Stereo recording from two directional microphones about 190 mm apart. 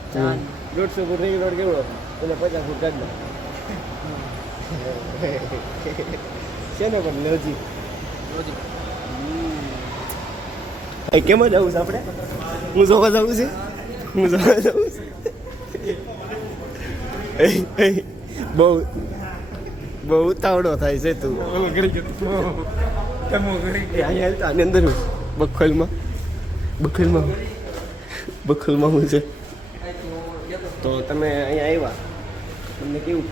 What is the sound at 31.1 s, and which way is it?
Speech, 10° right (ahead or behind).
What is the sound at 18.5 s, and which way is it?
A man's voice, 30° right (ahead or behind).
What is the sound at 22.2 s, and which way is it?
A man's voice, 20° right (ahead or behind).